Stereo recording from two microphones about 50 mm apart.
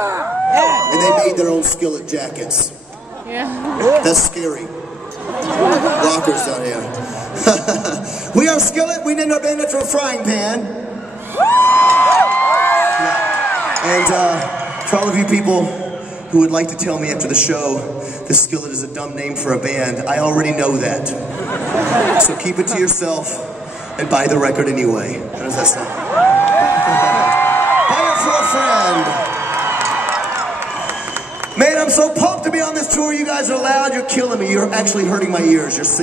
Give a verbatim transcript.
and they made their own skillet jackets. Yeah. That's scary. Rockers down here. We are Skillet. We named our band after a frying pan. And uh, for all of you people who would like to tell me after the show the Skillet is a dumb name for a band, I already know that. So keep it to yourself and buy the record anyway. How does that sound? Buy it for a friend. Man, I'm so pumped to be on this tour. You guys are loud. You're killing me. You're actually hurting my ears. You're singing.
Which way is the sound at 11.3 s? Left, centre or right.
Left.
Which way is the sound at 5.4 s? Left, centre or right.
Right.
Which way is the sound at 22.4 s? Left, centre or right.
Centre.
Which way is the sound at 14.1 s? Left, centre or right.
Right.